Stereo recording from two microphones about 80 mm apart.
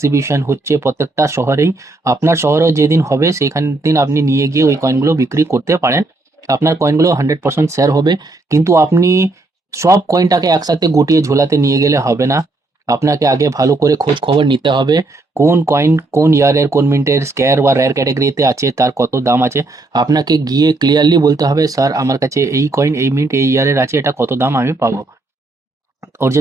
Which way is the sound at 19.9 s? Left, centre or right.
Right.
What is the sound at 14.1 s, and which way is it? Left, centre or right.
Speech, right.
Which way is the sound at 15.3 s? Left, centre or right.
Right.